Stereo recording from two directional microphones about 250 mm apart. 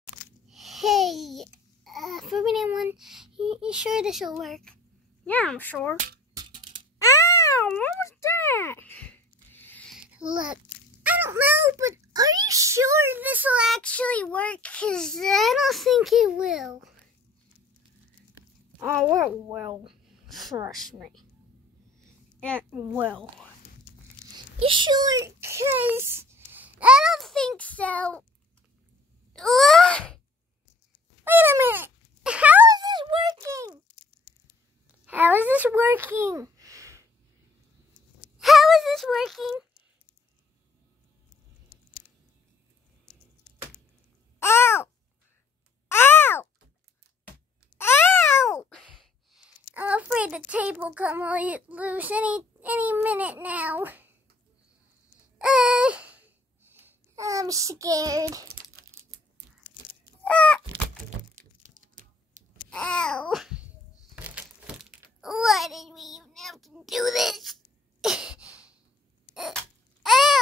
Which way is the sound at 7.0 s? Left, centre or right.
Centre.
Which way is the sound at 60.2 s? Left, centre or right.
Centre.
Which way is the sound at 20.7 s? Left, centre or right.
Centre.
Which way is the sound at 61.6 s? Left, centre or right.
Right.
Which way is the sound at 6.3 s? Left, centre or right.
Centre.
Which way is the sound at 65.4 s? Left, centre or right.
Centre.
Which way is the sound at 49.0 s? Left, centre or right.
Centre.